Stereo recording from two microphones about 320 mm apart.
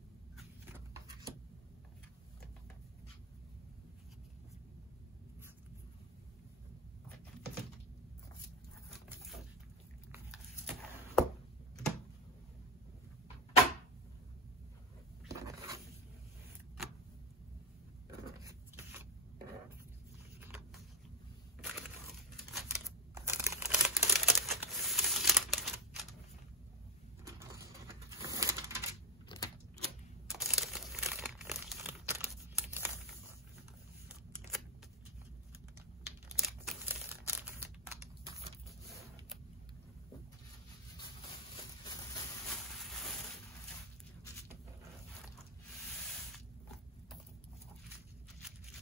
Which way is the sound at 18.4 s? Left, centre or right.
Centre.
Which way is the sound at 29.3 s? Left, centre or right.
Centre.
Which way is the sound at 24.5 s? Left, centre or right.
Centre.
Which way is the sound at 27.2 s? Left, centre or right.
Centre.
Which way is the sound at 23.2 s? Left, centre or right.
Centre.